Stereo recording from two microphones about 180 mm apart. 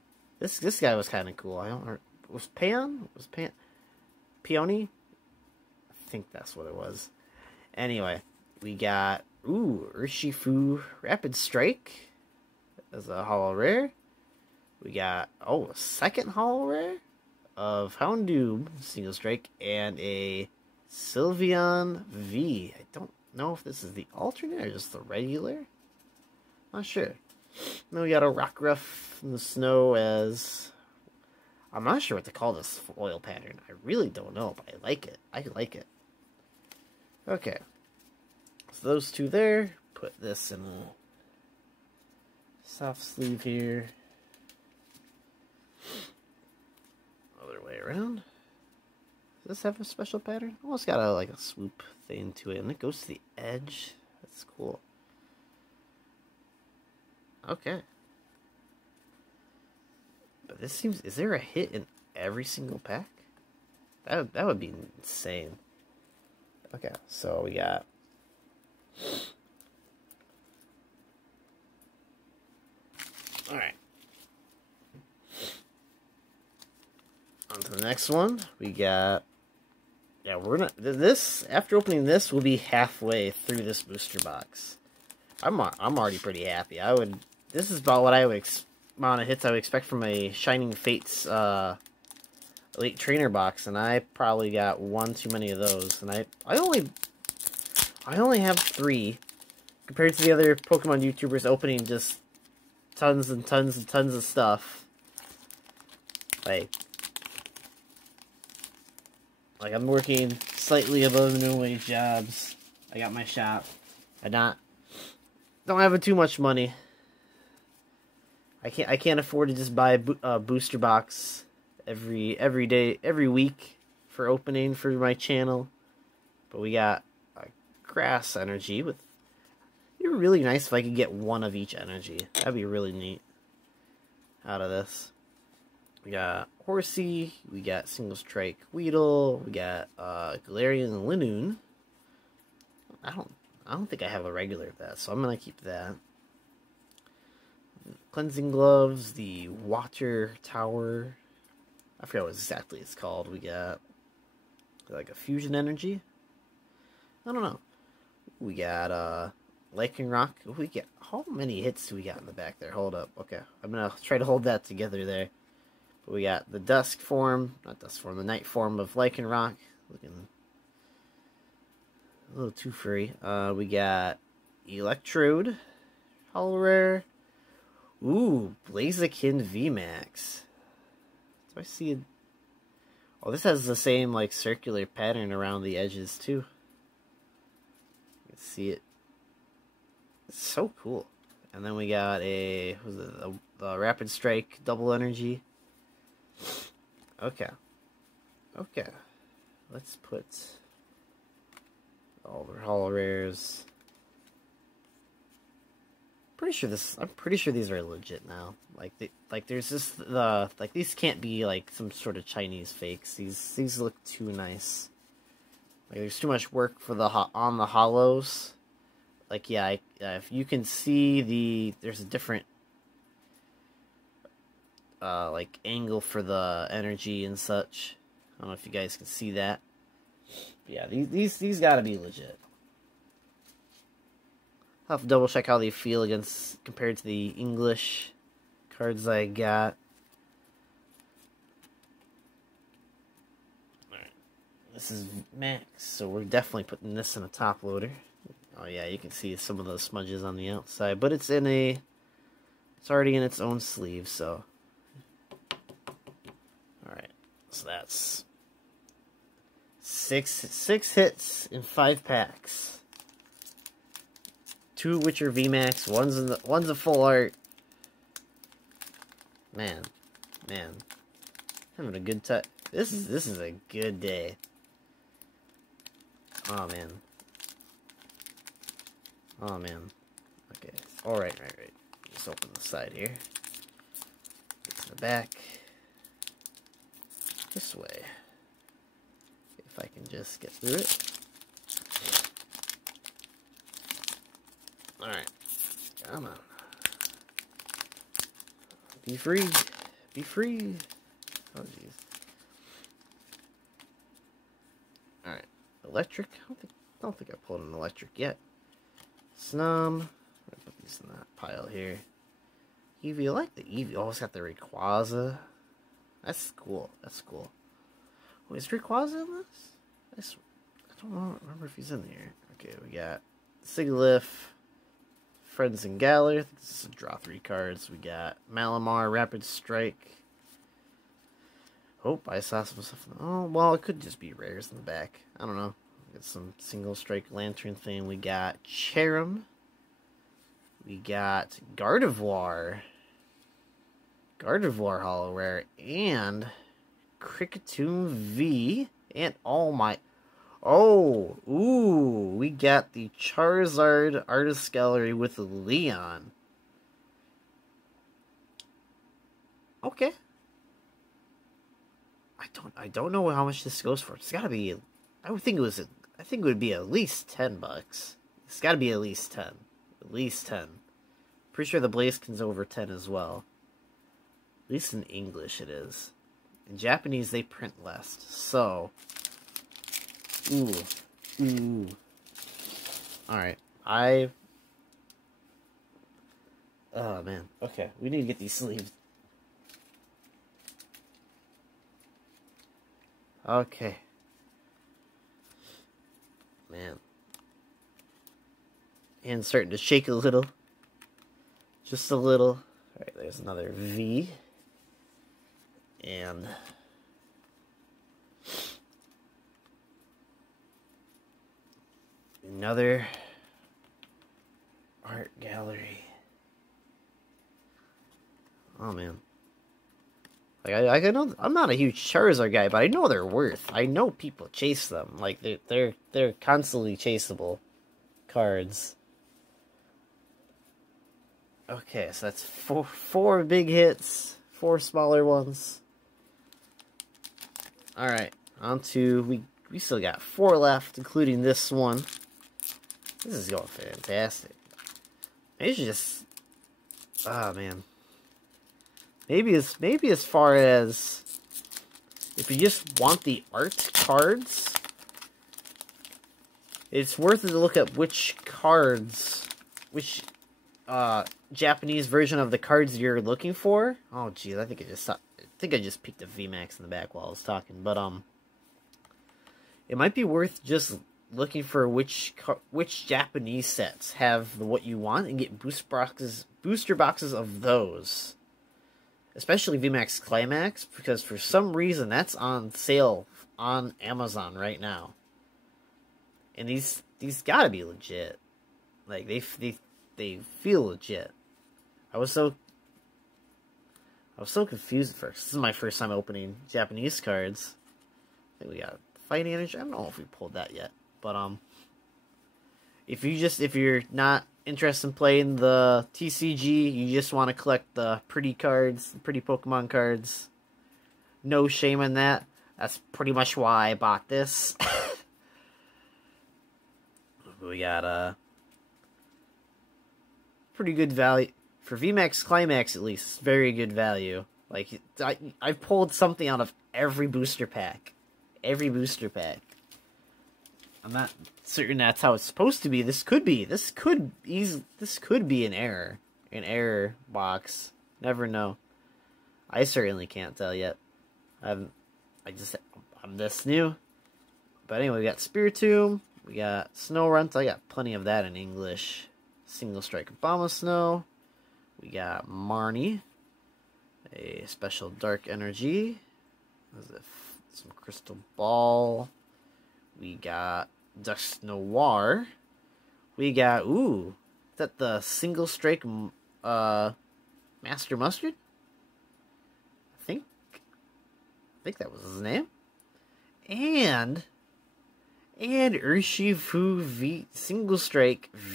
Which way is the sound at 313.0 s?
Centre (ahead or behind).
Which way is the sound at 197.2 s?
10° left (ahead or behind).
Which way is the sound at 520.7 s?
5° right (ahead or behind).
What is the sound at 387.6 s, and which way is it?
Speech, 30° right (ahead or behind).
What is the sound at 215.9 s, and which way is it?
Speech, centre (ahead or behind).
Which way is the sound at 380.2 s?
50° right (ahead or behind).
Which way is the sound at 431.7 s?
10° right (ahead or behind).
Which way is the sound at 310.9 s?
Centre (ahead or behind).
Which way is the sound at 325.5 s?
Centre (ahead or behind).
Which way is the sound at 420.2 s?
Centre (ahead or behind).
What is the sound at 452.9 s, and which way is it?
Speech, 5° right (ahead or behind).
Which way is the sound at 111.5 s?
45° right (ahead or behind).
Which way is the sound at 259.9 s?
Centre (ahead or behind).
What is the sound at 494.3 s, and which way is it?
Speech, 5° left (ahead or behind).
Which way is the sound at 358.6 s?
Centre (ahead or behind).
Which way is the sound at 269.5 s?
Centre (ahead or behind).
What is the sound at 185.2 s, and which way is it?
Speech, centre (ahead or behind).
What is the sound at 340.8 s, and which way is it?
Speech, centre (ahead or behind).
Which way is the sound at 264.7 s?
5° right (ahead or behind).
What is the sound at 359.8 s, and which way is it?
Speech, centre (ahead or behind).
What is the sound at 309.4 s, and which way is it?
Speech, 5° left (ahead or behind).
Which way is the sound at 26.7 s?
Centre (ahead or behind).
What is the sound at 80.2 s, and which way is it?
Speech, 20° left (ahead or behind).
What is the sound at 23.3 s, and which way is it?
Speech, centre (ahead or behind).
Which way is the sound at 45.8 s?
Centre (ahead or behind).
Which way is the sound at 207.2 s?
Centre (ahead or behind).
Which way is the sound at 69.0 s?
10° left (ahead or behind).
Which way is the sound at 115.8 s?
Centre (ahead or behind).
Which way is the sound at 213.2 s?
20° left (ahead or behind).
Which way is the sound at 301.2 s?
5° right (ahead or behind).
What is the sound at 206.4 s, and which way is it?
Speech, 5° left (ahead or behind).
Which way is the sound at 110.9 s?
25° right (ahead or behind).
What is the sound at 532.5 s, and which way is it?
Speech, centre (ahead or behind).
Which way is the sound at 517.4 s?
5° left (ahead or behind).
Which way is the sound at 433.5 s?
10° left (ahead or behind).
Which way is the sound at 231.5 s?
15° right (ahead or behind).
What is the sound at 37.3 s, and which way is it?
Speech, 5° left (ahead or behind).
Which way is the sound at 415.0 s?
20° right (ahead or behind).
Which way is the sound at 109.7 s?
30° right (ahead or behind).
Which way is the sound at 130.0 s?
10° left (ahead or behind).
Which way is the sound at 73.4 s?
45° right (ahead or behind).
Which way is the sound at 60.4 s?
Centre (ahead or behind).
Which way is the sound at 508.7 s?
15° left (ahead or behind).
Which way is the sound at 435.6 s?
40° left (ahead or behind).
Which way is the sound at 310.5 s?
Centre (ahead or behind).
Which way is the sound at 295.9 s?
5° right (ahead or behind).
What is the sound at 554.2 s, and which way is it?
Speech, 5° right (ahead or behind).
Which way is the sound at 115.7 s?
Centre (ahead or behind).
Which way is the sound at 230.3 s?
25° right (ahead or behind).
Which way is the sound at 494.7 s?
20° left (ahead or behind).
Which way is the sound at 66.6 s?
15° left (ahead or behind).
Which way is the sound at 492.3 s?
15° left (ahead or behind).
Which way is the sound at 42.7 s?
20° right (ahead or behind).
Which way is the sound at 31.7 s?
Centre (ahead or behind).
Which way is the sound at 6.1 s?
5° left (ahead or behind).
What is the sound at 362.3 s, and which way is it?
Speech, centre (ahead or behind).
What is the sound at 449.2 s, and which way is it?
Speech, 5° left (ahead or behind).